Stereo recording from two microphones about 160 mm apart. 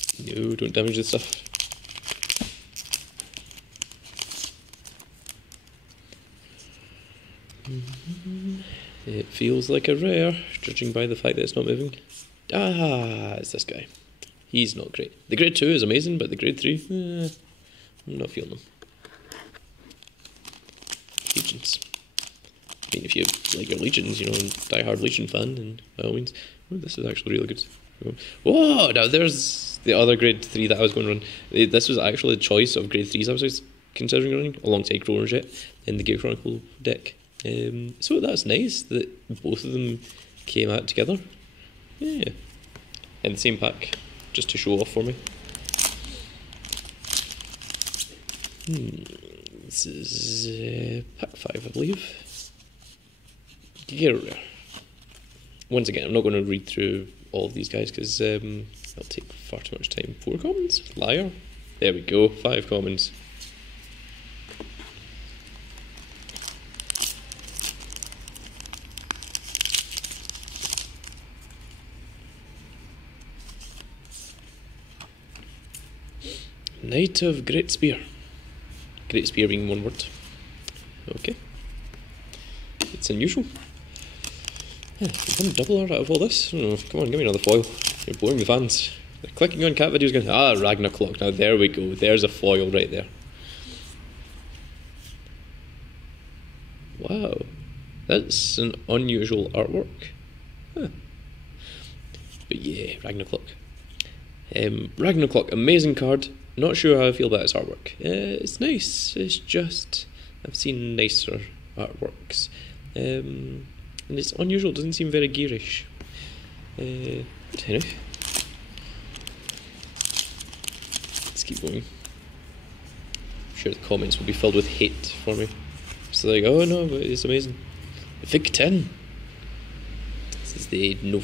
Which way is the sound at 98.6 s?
15° right (ahead or behind).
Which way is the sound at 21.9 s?
45° right (ahead or behind).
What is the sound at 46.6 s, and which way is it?
Crumpling, 40° right (ahead or behind).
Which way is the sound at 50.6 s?
20° right (ahead or behind).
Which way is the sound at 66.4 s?
50° right (ahead or behind).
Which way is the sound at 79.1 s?
25° right (ahead or behind).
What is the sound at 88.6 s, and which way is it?
A man's voice, 30° right (ahead or behind).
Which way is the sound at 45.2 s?
45° right (ahead or behind).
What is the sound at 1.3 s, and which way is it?
Crumpling, 45° right (ahead or behind).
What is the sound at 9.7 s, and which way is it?
Speech, 20° right (ahead or behind).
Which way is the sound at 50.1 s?
30° right (ahead or behind).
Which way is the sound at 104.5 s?
20° right (ahead or behind).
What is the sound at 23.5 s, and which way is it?
Speech, 20° right (ahead or behind).